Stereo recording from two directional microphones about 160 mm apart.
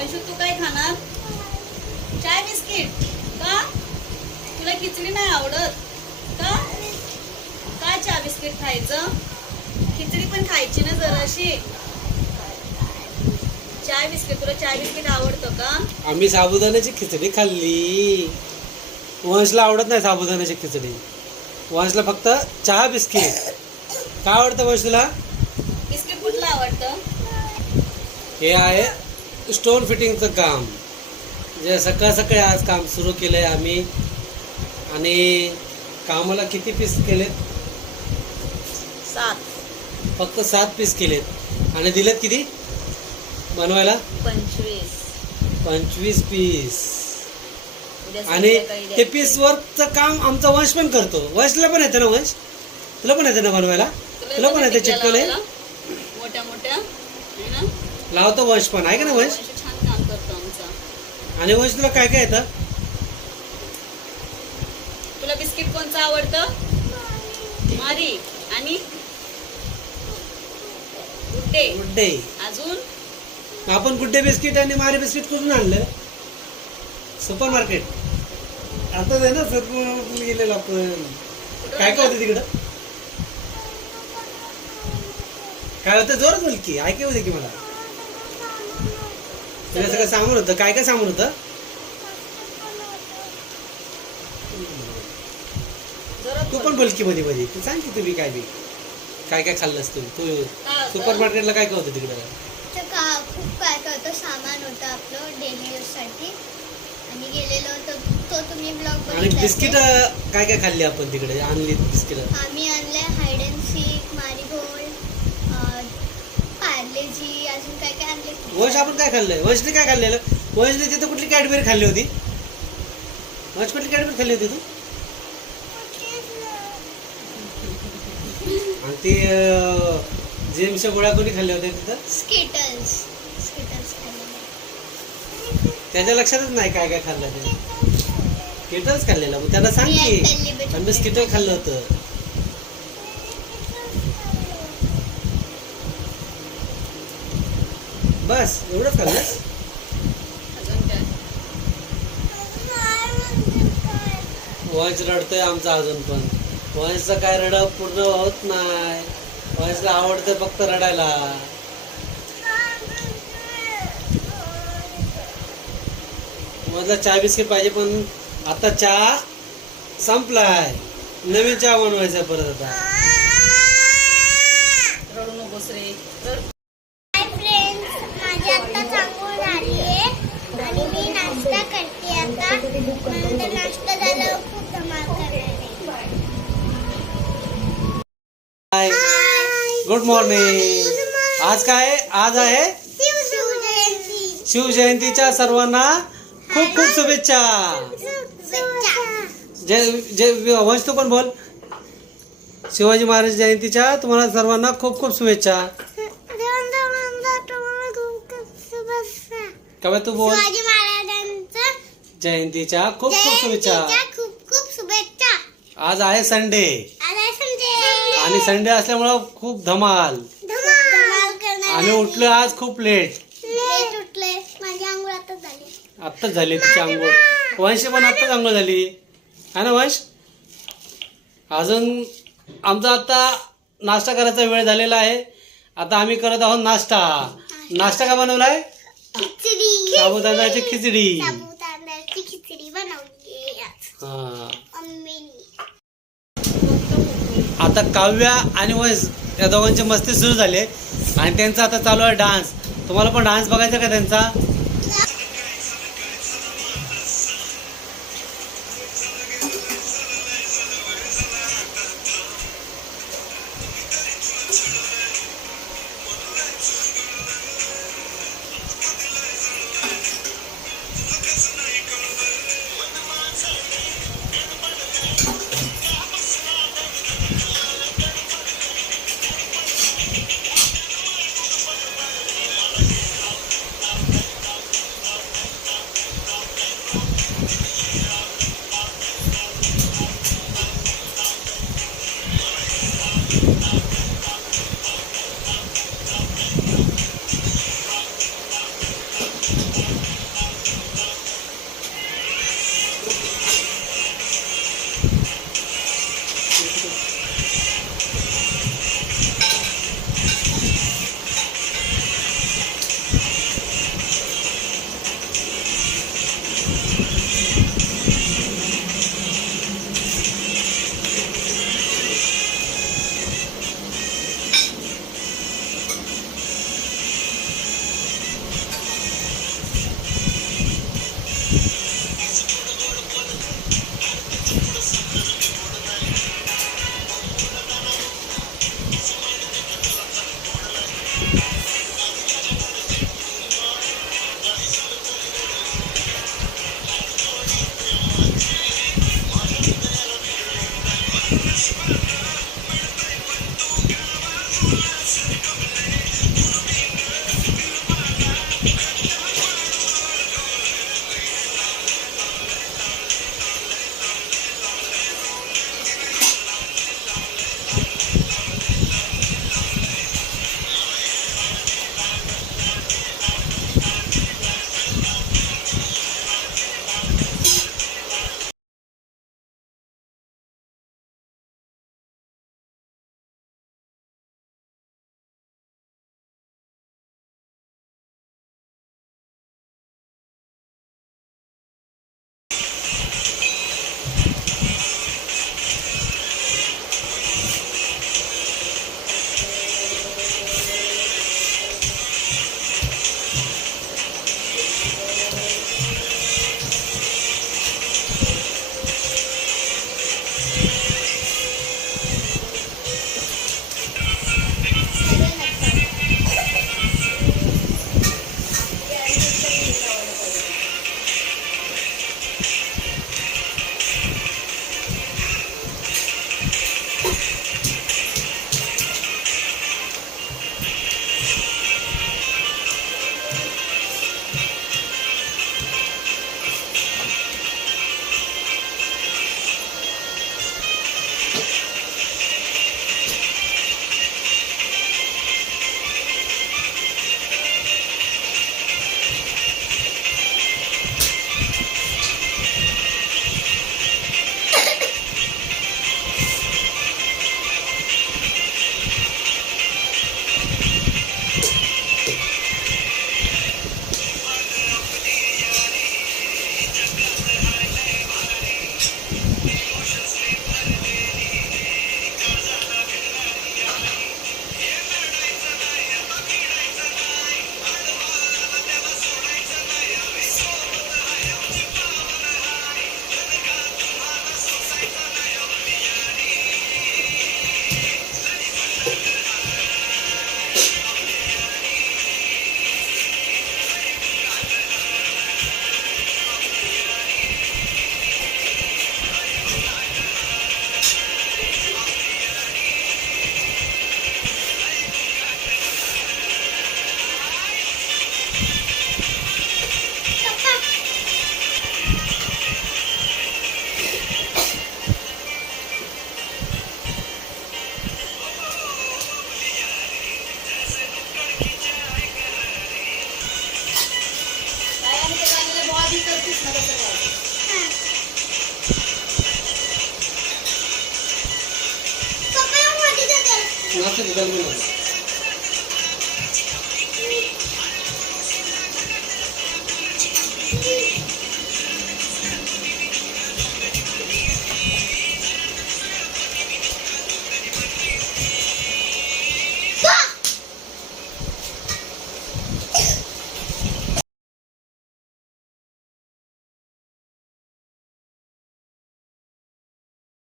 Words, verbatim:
वैशू तू काय खाणार? चाय बिस्किट का? तुला खिचडी नाही आवडत का? का चहा बिस्किट खायचं? खिचडी पण खायची ना जराशी. चाय बिस्किट, तुला चाय बिस्किट आवडतं का? आम्ही साबुदाण्याची खिचडी खाल्ली. वंशला आवडत नाही साबुदाण्याची खिचडी. वंशला फक्त चहा बिस्किट. काय आवडतं वंशला? बिस्किट कुठलं आवडतं? हे आहे स्टोन फिटिंगचं काम. जे सकाळ सकाळी आज काम सुरू केलंय आम्ही. आणि कामाला किती पीस केलेत? सात. फक्त सात पीस केलेत आणि दिलेत किती बनवायला? पंचवीस. पंचवीस पीस. आणि ते पीस वर्कचं काम आमचा वंश पण करतो. वंशला पण येतं ना? वंश तुला पण येतं ना बनवायला? तुला पण येतं चिटकले मोठ्या मोठ्या लावतो वंश पण आहे का ना? वंश छान काम करतो आमचा. आणि वंश तुला काय काय येतं? तुला बिस्किट कोणचं आवडतं? मारी आणि गुड्डे. गुड्डे. अजून आपण गुड्डे बिस्किट आणि मारी बिस्किट कुठून आणलं? Super market. आता आहे ना सर्व गेलेलं आपण. काय काय होतं तिकडं? काय होतं? जोरात बोल की, ऐकू होते की मला. तुला सगळं सामान होतं. काय काय सामान होतं? तू पण बोल की मध्ये मध्ये. तू सांग की तुम्ही काय बी काय काय खाल्लंस तू? तू सुपर मार्केटला काय काय होतं तिकडं? खूप काय काय होतं. सामान होतं आपलं डेली यूज साठी. आणि गेलेलो होतो तो तुम्ही ब्लॉग बघितला. आणि बिस्किट काय काय खाल्ली आपण तिकडे? आणली बिस्किट आम्ही आणले hide and sick, marigold, Parle-G, अजून काय काय आणले. वंश आपण काय खाल्लंय? वंशने काय खाल्लेलं? वंशने तिथं कुठली कॅडबरी खाल्ली होती? वंश कुठली कॅडबरी खाल्ली होती तू? आणि ती जेम्सच्या गोळ्या कोणी खाल्ल्या होत्या तिथं? स्किटल्स. स्किटल्स खाल्ले. त्याच्या लक्षातच नाही काय काय खाल्लं ते. स्किटल्स खाल्लेलं. मग त्याला सांग की आम्ही स्किटल खाल्लं होतं. बस एवढंच खाल्लंस? वंश रडतोय आमचा अजून पण. वंशचं काय रड पूर्ण होत नाही. वंशला आवडतं फक्त रडायला. मधला चहा बिस्किट पाहिजे पण आता चहा संपलाय. नवीन चहा बनवायचा परत. आता रडू नकोस रे. हाय फ्रेंड्स, माझी आता चांगून आली आहे आणि मी नाश्ता करते आता. नंतर नाश्ता झाल्यावर खूप धमाल करणार आहे. Good morning. आज काय? आज आहे शिवजयंतीच्या सर्वांना खूप खूप शुभेच्छा. जय जय वंश तू पण बोल. शिवाजी महाराज जयंतीच्या तुम्हाला सर्वांना खूप खूप शुभेच्छा. कवा तू बोल. शिवाजी महाराजांच्या जयंतीच्या खूप खूप शुभेच्छा. खूप खूप शुभेच्छा. आज आहे संडे. आणि संडे असल्यामुळं खूप धमाल. आम्ही उठलो आज खूप लेट. लेट उठले. माझी आंघोळ आताच झाली. आत्ताच झाली तिची आंघोळ. वंश पण आत्ताच आंघोळ झाली है ना वंश? अजून आमचा आता नाश्ता करायचा वेळ झालेला आहे. आता आम्ही करत आहोत नाश्ता. नाश्ता का बनवलाय? खिचडी. साबुदाण्याची खिचडी. साबुदाण्याची खिचडी बनवली हा. आता काव्या आणि वंश या दोघांची मस्ती सुरू झाली आणि त्यांचा आता चालू आहे डान्स. तुम्हाला पण डान्स बघायचा का त्यांचा?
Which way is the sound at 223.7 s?
20° left (ahead or behind).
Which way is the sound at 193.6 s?
15° left (ahead or behind).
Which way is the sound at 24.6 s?
50° right (ahead or behind).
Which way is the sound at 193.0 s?
Centre (ahead or behind).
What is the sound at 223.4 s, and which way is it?
Babbling, 5° left (ahead or behind).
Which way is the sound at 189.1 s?
20° left (ahead or behind).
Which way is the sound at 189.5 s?
5° right (ahead or behind).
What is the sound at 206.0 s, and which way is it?
Child singing, 5° left (ahead or behind).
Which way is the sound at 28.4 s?
30° right (ahead or behind).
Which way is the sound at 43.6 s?
40° right (ahead or behind).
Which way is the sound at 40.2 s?
45° right (ahead or behind).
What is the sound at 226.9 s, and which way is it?
A child's voice, 5° left (ahead or behind).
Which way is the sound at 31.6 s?
45° right (ahead or behind).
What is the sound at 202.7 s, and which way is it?
Speech, 15° right (ahead or behind).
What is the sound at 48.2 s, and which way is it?
Speech, 45° right (ahead or behind).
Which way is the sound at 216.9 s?
25° left (ahead or behind).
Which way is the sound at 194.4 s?
5° right (ahead or behind).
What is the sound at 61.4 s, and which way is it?
Speech, 55° right (ahead or behind).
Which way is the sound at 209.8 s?
20° right (ahead or behind).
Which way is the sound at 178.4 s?
10° right (ahead or behind).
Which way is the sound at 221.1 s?
20° left (ahead or behind).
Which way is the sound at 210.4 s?
Centre (ahead or behind).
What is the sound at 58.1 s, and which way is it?
Speech, 55° right (ahead or behind).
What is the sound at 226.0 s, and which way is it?
Speech, 10° right (ahead or behind).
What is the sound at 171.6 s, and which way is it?
Speech, 50° right (ahead or behind).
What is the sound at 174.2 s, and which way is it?
Baby cry, 10° left (ahead or behind).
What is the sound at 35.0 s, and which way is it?
Speech, 45° right (ahead or behind).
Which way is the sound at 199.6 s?
15° right (ahead or behind).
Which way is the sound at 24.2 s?
25° right (ahead or behind).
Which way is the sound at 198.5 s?
15° left (ahead or behind).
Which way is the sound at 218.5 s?
10° right (ahead or behind).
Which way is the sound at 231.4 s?
10° right (ahead or behind).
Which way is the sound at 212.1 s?
30° right (ahead or behind).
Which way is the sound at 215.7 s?
20° right (ahead or behind).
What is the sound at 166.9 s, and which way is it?
Speech, 40° right (ahead or behind).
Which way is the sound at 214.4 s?
5° left (ahead or behind).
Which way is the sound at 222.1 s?
10° right (ahead or behind).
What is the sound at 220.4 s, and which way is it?
Babbling, centre (ahead or behind).